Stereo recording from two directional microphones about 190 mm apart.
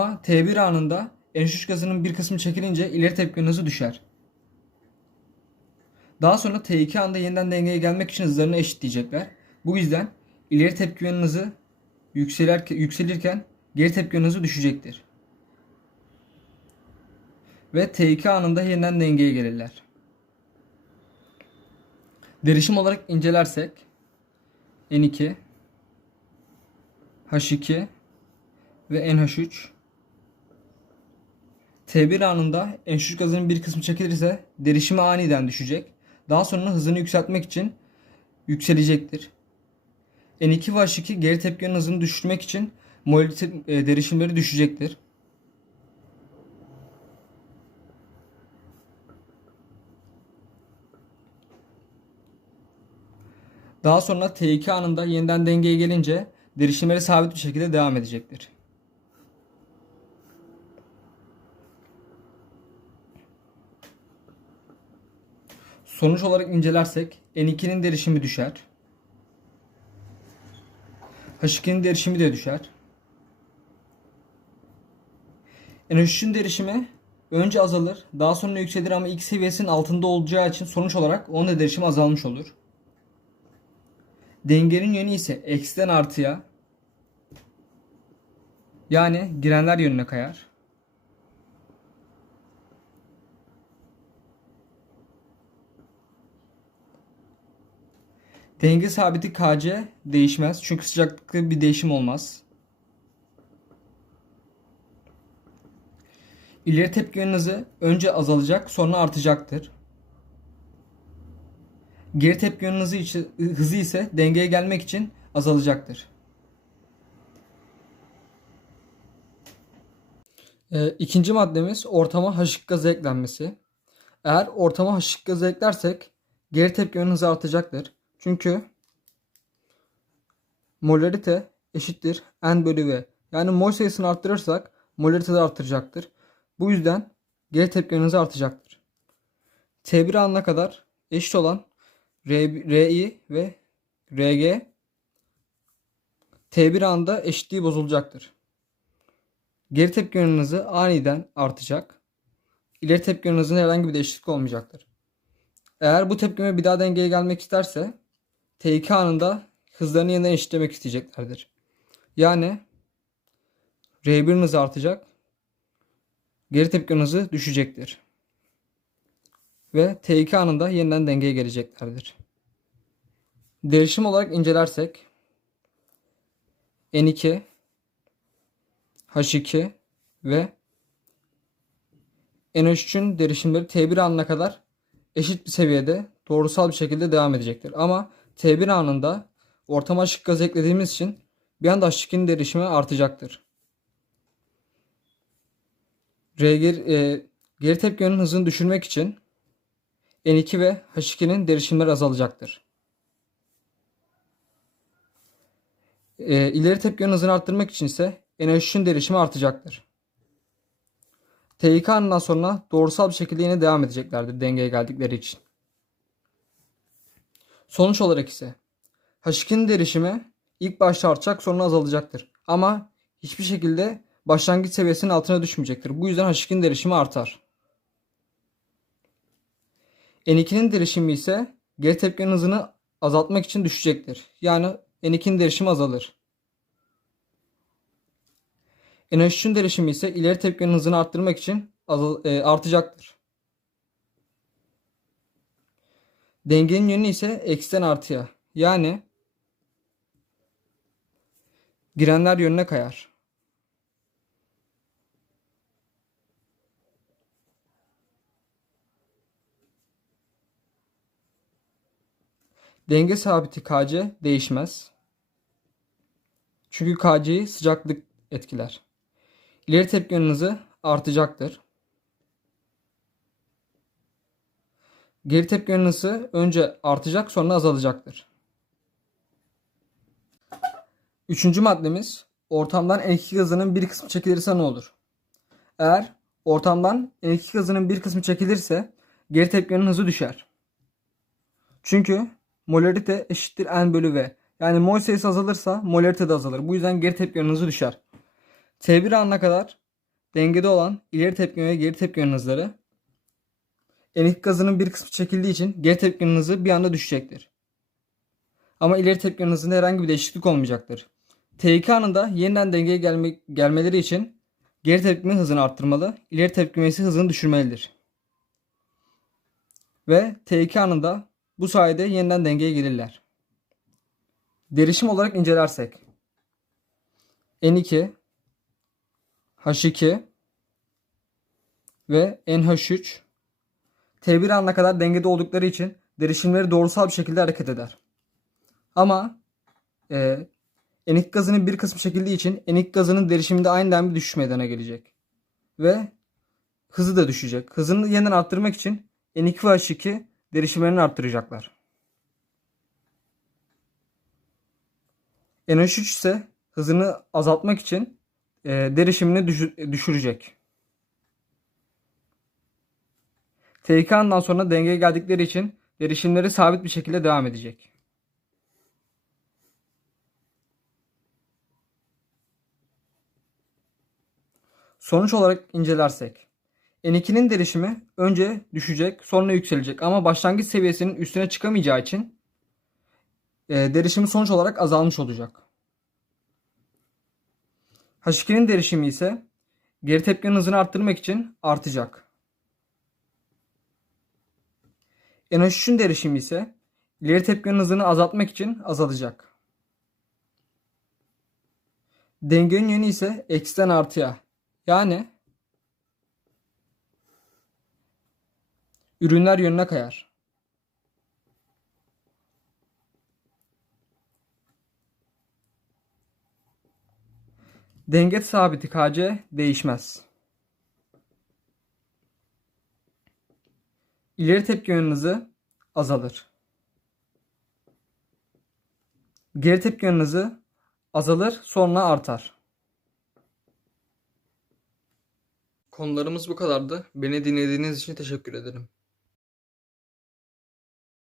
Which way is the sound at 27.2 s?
65° left (ahead or behind).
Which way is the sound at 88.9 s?
60° left (ahead or behind).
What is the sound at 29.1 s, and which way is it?
Speech, 65° left (ahead or behind).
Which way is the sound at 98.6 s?
40° left (ahead or behind).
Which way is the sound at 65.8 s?
50° left (ahead or behind).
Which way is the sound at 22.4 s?
45° left (ahead or behind).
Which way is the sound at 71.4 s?
45° left (ahead or behind).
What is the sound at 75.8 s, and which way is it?
Speech, 45° left (ahead or behind).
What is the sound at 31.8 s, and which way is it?
Speech, 50° left (ahead or behind).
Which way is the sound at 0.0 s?
45° left (ahead or behind).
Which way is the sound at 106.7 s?
40° left (ahead or behind).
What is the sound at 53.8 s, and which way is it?
Speech, 45° left (ahead or behind).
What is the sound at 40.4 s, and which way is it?
Speech, 45° left (ahead or behind).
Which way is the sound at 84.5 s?
45° left (ahead or behind).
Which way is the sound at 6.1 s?
50° left (ahead or behind).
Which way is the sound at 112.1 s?
40° left (ahead or behind).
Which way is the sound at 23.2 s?
60° left (ahead or behind).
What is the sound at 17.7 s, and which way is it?
Speech, 50° left (ahead or behind).